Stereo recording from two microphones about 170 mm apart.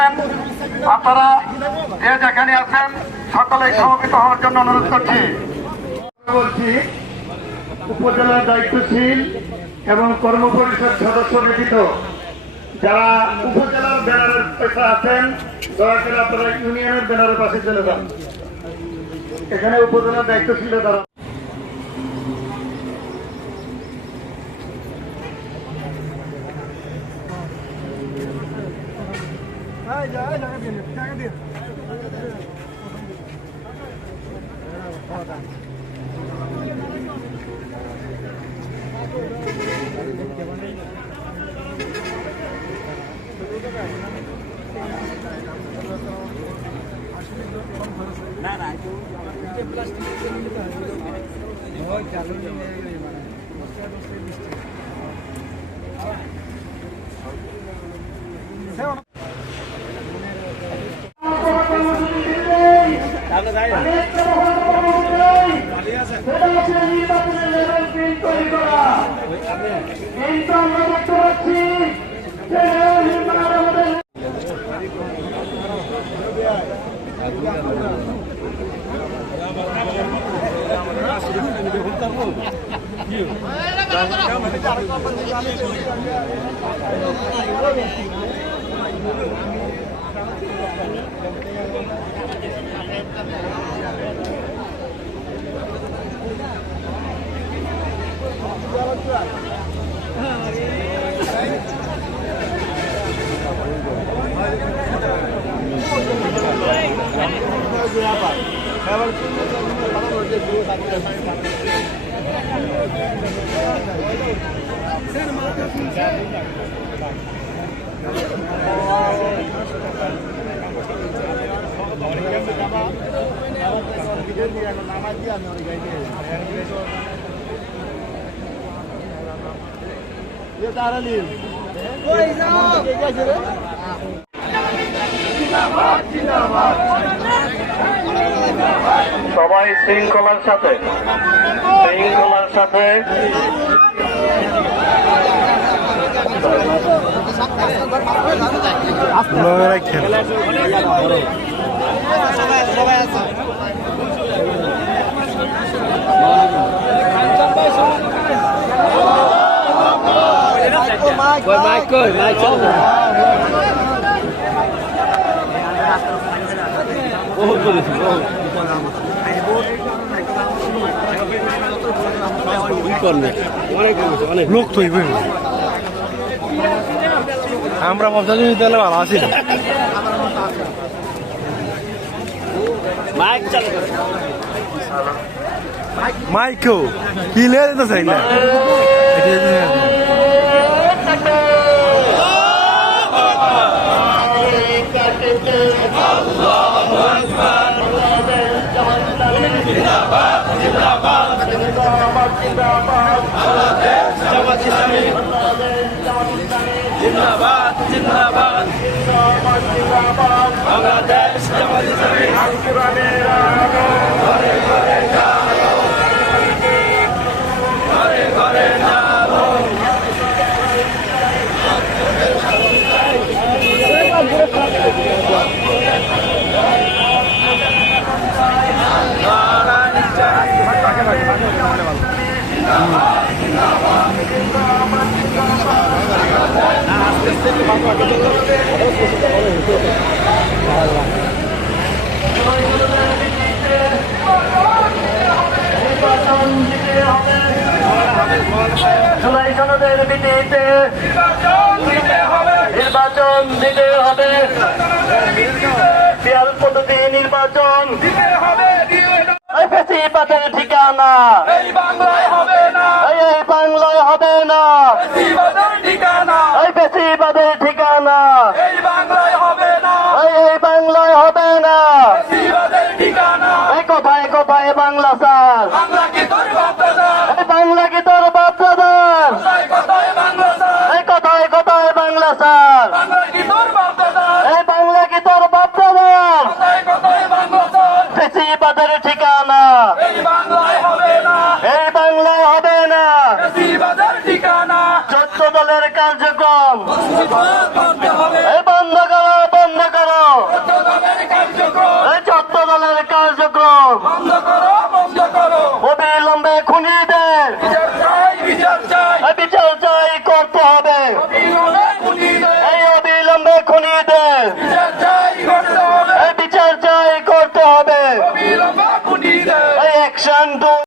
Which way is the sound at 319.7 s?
50° right (ahead or behind).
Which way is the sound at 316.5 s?
5° right (ahead or behind).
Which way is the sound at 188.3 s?
35° right (ahead or behind).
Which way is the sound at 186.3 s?
20° right (ahead or behind).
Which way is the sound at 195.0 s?
50° right (ahead or behind).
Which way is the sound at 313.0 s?
45° right (ahead or behind).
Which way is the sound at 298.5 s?
30° right (ahead or behind).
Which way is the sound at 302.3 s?
Centre (ahead or behind).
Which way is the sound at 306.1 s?
10° right (ahead or behind).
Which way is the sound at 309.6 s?
35° right (ahead or behind).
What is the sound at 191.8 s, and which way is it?
Crowd, 40° right (ahead or behind).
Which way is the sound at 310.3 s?
50° right (ahead or behind).